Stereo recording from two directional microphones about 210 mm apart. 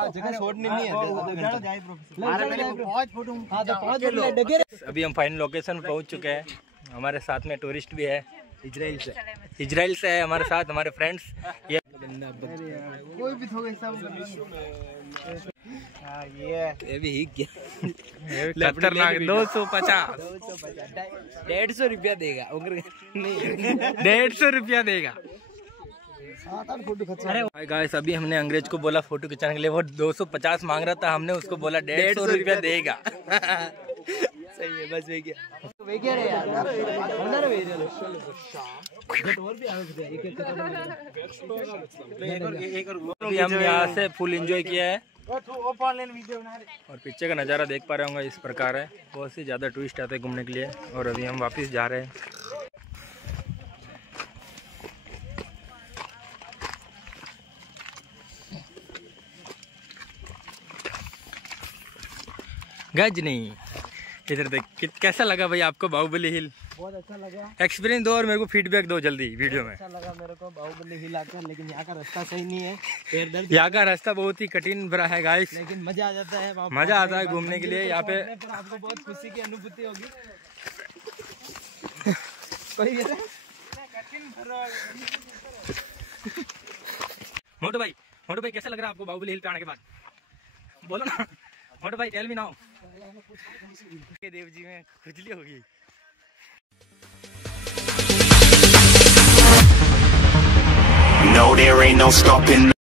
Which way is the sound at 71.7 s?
30° right (ahead or behind).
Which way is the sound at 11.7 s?
5° right (ahead or behind).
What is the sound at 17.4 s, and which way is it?
Speech, 35° right (ahead or behind).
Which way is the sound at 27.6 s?
5° right (ahead or behind).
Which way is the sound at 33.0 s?
25° right (ahead or behind).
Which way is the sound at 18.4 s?
Centre (ahead or behind).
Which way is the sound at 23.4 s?
60° right (ahead or behind).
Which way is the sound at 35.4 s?
40° right (ahead or behind).